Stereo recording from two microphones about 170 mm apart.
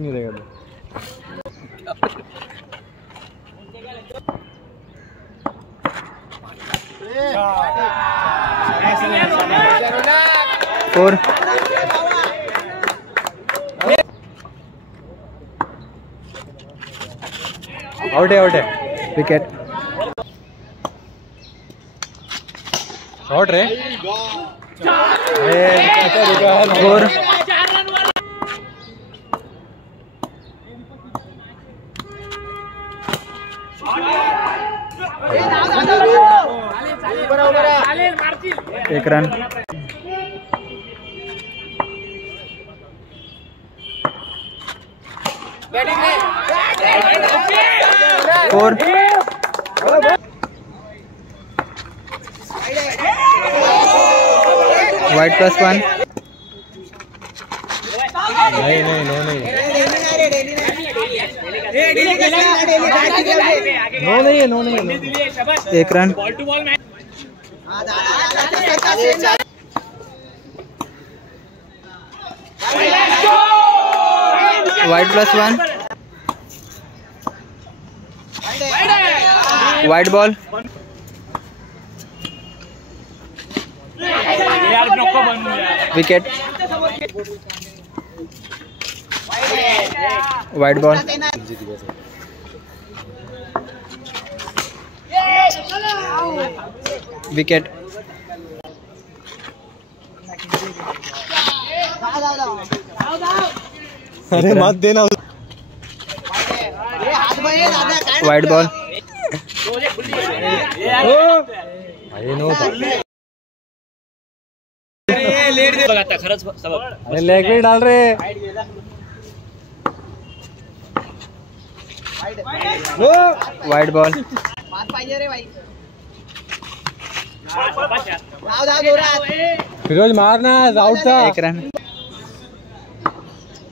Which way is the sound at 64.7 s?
60° right (ahead or behind).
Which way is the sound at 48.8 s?
90° right.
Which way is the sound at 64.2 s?
55° left (ahead or behind).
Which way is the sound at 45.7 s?
65° right (ahead or behind).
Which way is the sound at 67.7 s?
75° right (ahead or behind).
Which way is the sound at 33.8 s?
90° right.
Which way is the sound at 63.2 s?
55° right (ahead or behind).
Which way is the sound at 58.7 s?
30° left (ahead or behind).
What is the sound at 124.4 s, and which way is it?
Speech, 55° right (ahead or behind).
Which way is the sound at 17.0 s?
35° right (ahead or behind).